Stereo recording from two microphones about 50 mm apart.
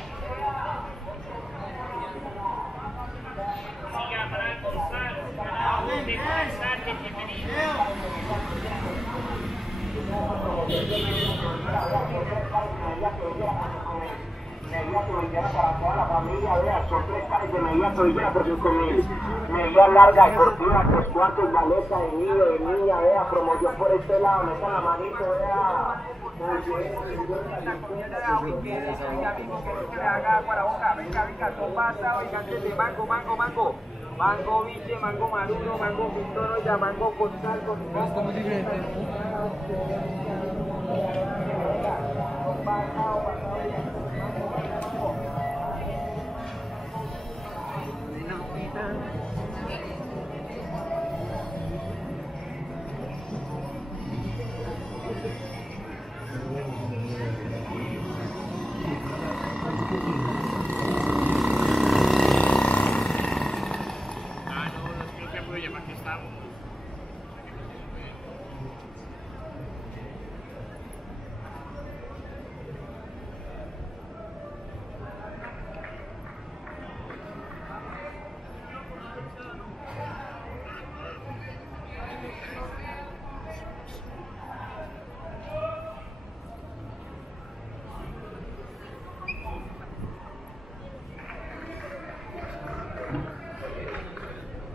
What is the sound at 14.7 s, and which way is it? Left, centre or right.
Vehicle, centre.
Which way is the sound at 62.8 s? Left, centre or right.
Centre.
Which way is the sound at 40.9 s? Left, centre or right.
Centre.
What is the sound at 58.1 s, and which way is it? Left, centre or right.
Music, centre.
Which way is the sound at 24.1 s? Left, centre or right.
Centre.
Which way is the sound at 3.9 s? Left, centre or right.
Centre.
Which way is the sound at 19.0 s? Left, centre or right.
Centre.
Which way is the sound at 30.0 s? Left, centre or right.
Centre.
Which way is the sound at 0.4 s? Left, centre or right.
Centre.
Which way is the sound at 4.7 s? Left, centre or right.
Centre.